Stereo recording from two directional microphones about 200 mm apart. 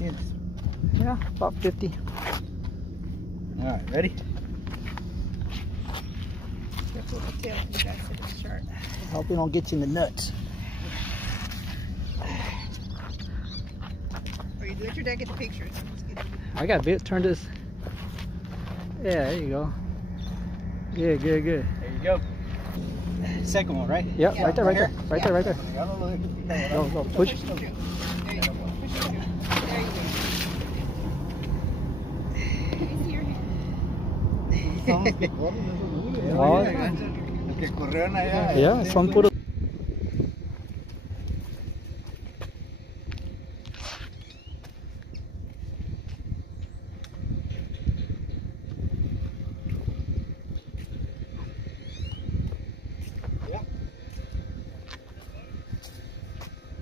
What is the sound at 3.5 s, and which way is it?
Speech, 20° right (ahead or behind).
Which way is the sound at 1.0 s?
10° left (ahead or behind).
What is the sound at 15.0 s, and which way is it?
Speech, 50° right (ahead or behind).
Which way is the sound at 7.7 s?
50° left (ahead or behind).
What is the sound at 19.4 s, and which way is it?
Speech, 5° left (ahead or behind).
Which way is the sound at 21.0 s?
5° left (ahead or behind).